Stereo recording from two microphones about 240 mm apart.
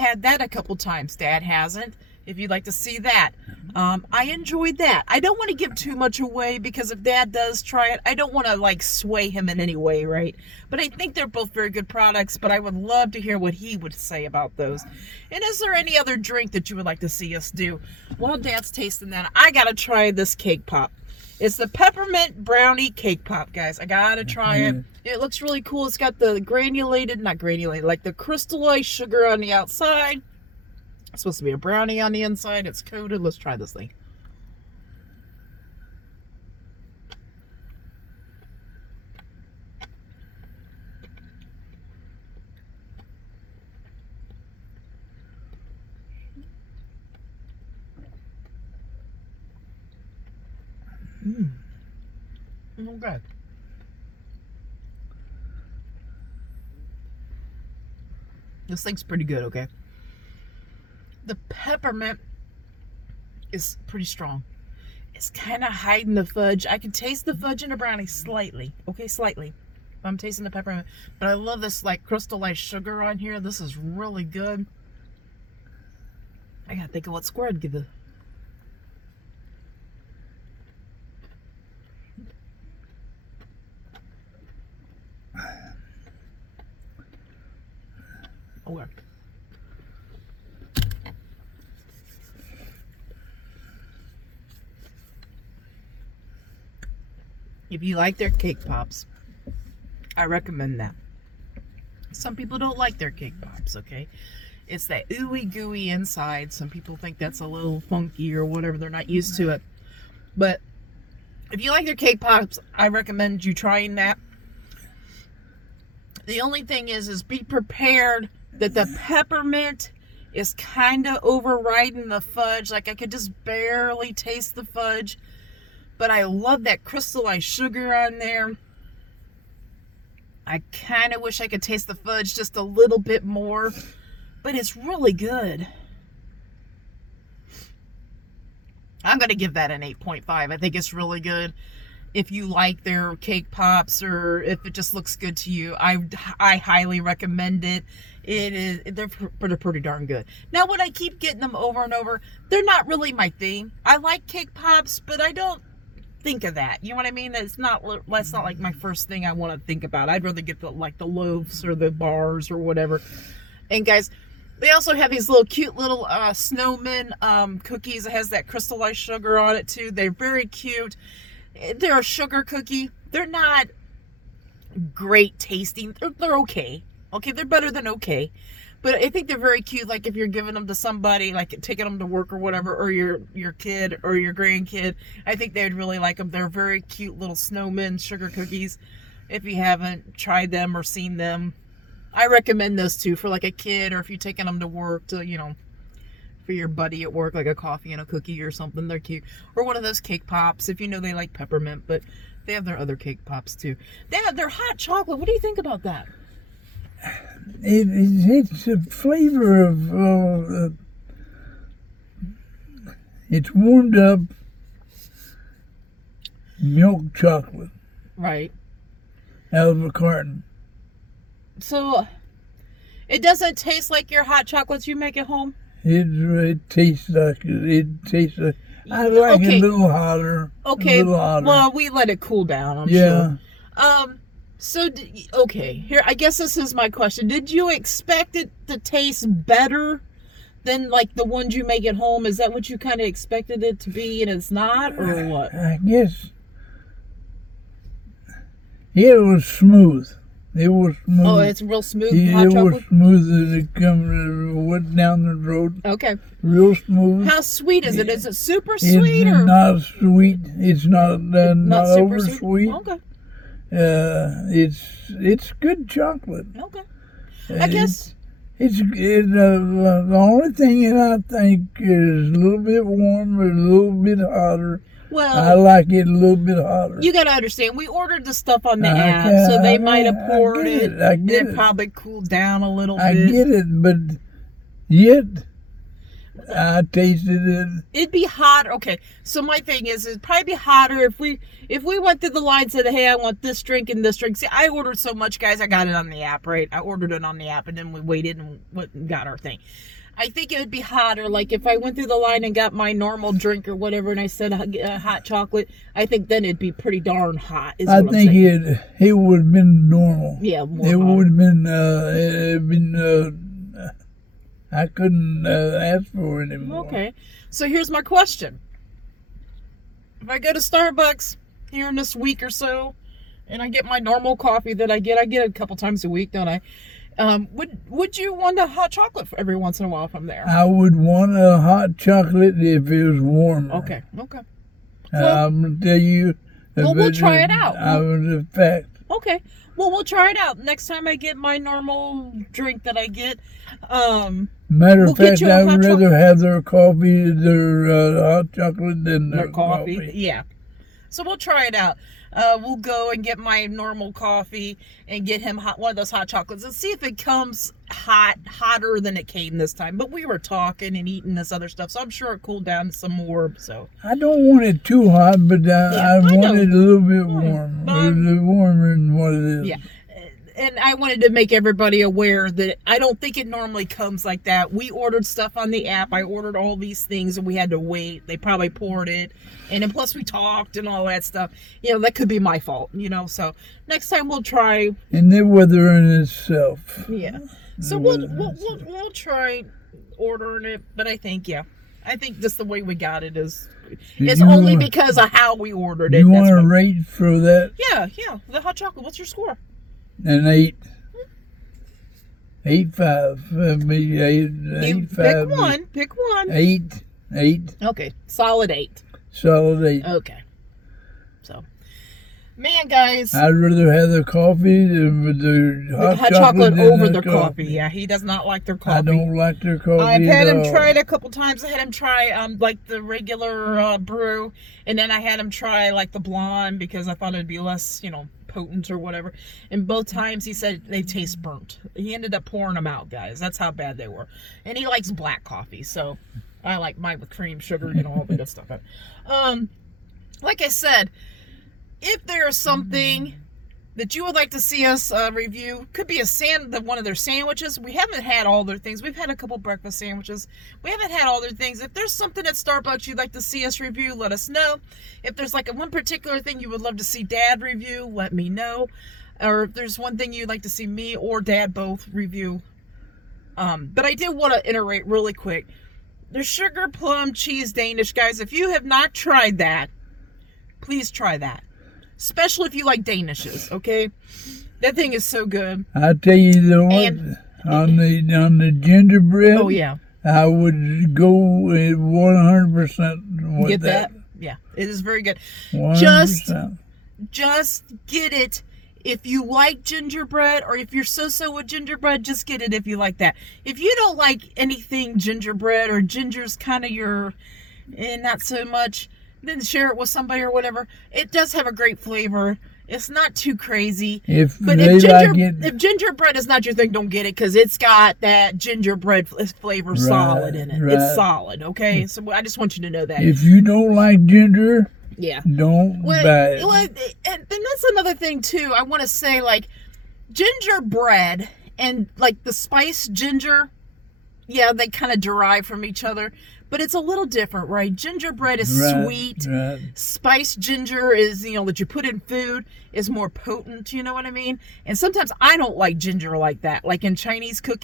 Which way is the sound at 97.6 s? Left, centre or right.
Right.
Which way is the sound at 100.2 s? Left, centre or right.
Right.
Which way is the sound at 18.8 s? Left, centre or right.
Right.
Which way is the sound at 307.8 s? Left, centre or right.
Centre.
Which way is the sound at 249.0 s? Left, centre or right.
Centre.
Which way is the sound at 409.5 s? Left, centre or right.
Centre.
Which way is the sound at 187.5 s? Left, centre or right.
Right.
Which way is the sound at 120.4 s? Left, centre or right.
Right.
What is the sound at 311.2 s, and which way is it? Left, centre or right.
A man's voice, centre.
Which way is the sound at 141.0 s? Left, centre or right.
Right.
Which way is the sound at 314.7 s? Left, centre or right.
Centre.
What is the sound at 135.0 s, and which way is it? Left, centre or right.
Speech, right.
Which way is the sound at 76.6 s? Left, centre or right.
Right.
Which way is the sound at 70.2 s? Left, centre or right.
Right.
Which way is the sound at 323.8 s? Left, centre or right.
Right.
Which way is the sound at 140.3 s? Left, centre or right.
Right.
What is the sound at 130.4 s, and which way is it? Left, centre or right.
Speech, right.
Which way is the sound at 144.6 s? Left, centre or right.
Right.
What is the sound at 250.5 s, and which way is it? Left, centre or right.
Speech, centre.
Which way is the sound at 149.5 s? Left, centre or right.
Right.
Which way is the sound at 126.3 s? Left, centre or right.
Right.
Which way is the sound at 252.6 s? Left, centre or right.
Centre.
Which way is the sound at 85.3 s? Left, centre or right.
Centre.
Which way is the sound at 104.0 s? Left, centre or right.
Right.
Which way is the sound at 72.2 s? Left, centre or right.
Centre.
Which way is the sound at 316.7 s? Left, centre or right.
Right.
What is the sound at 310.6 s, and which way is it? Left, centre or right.
Speech, right.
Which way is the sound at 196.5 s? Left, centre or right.
Right.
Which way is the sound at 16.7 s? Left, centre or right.
Right.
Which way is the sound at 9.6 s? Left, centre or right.
Right.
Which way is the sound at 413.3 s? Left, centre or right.
Centre.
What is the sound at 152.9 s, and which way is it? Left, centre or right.
Speech, right.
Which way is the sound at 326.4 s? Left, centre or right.
Right.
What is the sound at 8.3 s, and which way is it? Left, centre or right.
Speech, right.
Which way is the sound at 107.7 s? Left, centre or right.
Right.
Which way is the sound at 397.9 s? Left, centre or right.
Right.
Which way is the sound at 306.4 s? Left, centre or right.
Right.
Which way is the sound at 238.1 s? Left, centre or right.
Right.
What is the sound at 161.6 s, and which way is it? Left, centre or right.
Speech, right.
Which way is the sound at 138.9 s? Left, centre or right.
Right.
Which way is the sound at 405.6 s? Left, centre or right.
Right.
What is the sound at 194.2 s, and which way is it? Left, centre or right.
Speech, right.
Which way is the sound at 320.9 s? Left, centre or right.
Right.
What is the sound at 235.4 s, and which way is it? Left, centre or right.
Speech, right.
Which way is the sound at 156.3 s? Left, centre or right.
Right.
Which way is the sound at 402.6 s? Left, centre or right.
Centre.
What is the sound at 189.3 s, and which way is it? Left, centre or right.
Speech, right.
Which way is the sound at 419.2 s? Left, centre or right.
Centre.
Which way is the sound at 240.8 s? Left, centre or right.
Right.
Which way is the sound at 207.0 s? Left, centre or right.
Centre.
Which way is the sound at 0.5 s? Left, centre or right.
Right.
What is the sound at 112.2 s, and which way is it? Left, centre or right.
Speech, right.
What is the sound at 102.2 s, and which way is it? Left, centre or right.
Speech, right.